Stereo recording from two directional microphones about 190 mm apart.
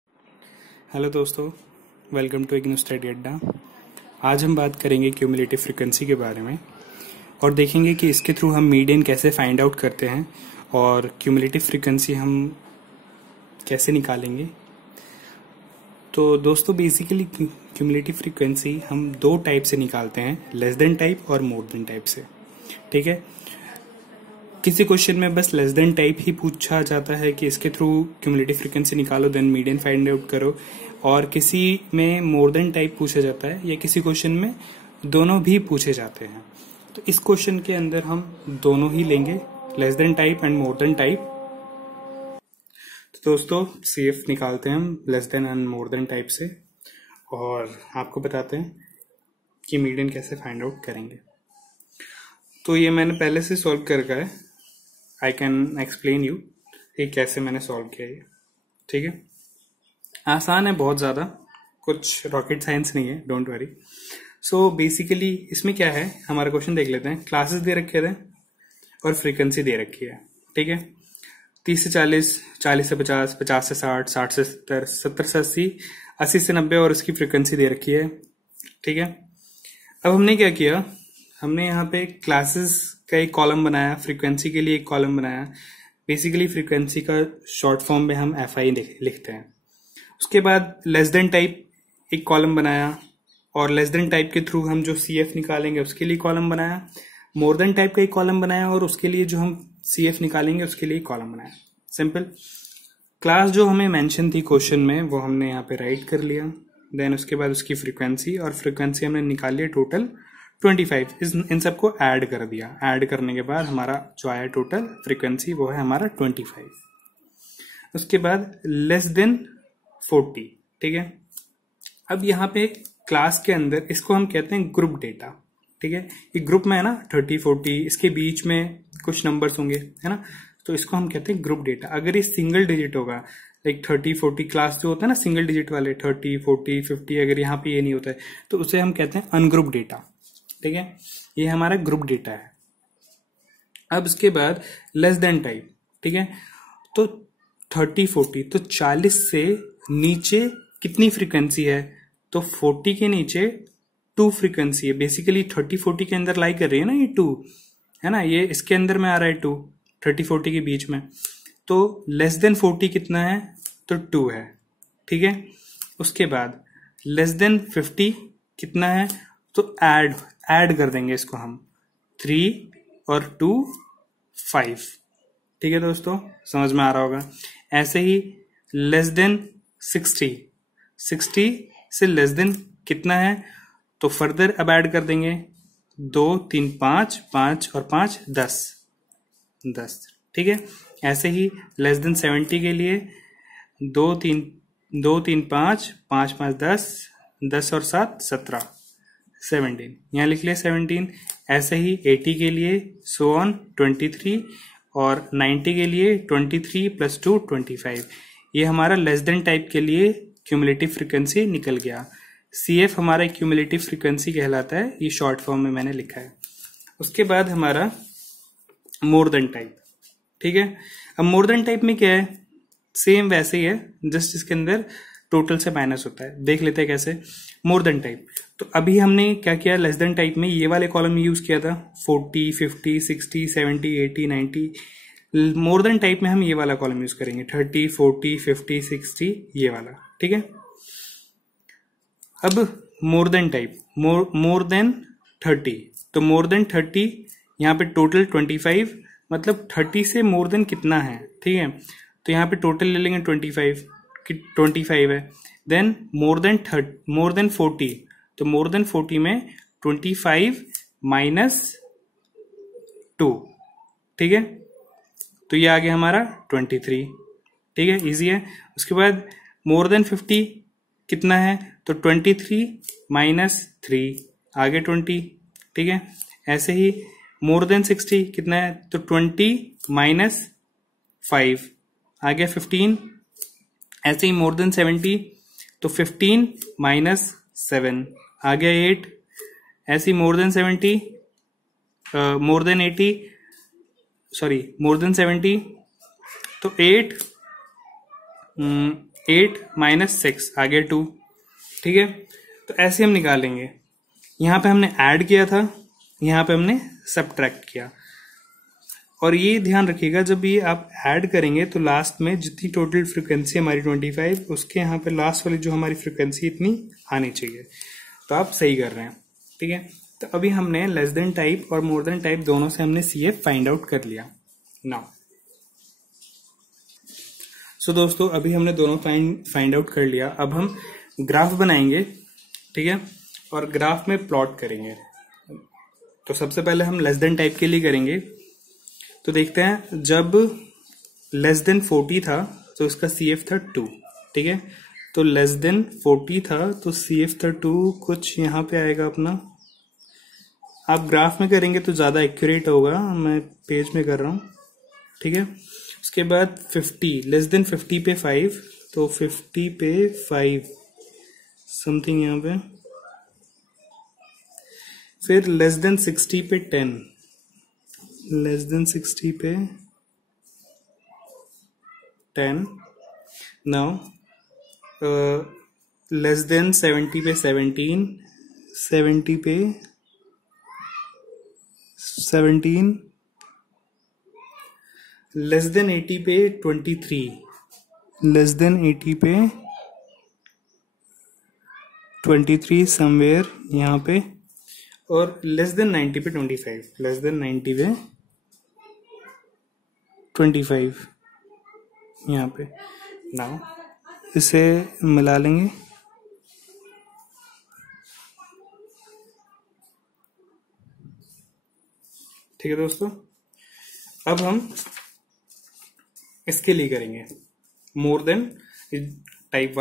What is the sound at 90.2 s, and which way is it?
Speech, 10° left (ahead or behind).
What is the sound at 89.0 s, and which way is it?
Speech, 15° right (ahead or behind).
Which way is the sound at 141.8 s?
30° right (ahead or behind).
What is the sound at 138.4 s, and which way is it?
Speech, 25° right (ahead or behind).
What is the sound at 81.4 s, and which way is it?
Speech, 10° left (ahead or behind).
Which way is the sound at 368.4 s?
35° left (ahead or behind).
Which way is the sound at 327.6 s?
20° right (ahead or behind).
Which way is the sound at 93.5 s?
Centre (ahead or behind).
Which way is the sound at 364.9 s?
20° left (ahead or behind).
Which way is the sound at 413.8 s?
10° left (ahead or behind).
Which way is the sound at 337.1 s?
Centre (ahead or behind).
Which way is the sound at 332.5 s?
Centre (ahead or behind).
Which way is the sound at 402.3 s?
25° left (ahead or behind).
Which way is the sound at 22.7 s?
40° right (ahead or behind).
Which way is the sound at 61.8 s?
15° left (ahead or behind).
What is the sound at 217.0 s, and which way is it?
Speech, 10° left (ahead or behind).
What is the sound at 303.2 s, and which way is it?
Speech, 5° right (ahead or behind).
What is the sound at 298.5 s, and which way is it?
Speech, centre (ahead or behind).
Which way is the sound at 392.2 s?
35° left (ahead or behind).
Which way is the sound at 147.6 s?
20° left (ahead or behind).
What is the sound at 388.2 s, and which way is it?
Speech, 40° left (ahead or behind).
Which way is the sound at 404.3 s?
35° left (ahead or behind).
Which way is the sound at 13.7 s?
40° right (ahead or behind).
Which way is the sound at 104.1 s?
25° right (ahead or behind).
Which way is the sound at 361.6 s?
35° left (ahead or behind).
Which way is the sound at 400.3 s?
25° left (ahead or behind).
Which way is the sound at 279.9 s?
5° left (ahead or behind).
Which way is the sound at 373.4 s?
30° left (ahead or behind).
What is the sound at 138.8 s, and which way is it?
Speech, 40° right (ahead or behind).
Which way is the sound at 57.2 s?
10° left (ahead or behind).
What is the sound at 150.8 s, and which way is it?
Speech, 5° left (ahead or behind).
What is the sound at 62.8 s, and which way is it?
Speech, 15° right (ahead or behind).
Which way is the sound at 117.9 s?
5° left (ahead or behind).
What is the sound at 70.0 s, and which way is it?
Speech, 5° left (ahead or behind).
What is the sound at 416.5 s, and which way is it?
Speech, 10° left (ahead or behind).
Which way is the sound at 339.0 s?
20° left (ahead or behind).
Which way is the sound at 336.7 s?
20° left (ahead or behind).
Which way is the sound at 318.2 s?
15° left (ahead or behind).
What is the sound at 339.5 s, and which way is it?
Speech, 15° left (ahead or behind).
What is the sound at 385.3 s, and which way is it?
Speech, 10° left (ahead or behind).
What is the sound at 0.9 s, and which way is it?
Speech, 40° right (ahead or behind).